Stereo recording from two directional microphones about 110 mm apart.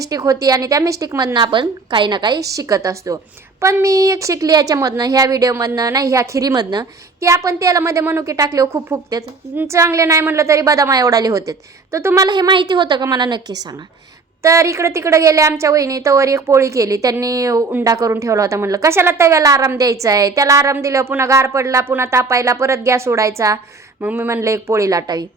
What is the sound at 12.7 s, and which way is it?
A woman's voice, 40° right (ahead or behind).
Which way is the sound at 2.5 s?
30° right (ahead or behind).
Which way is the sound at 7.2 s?
25° right (ahead or behind).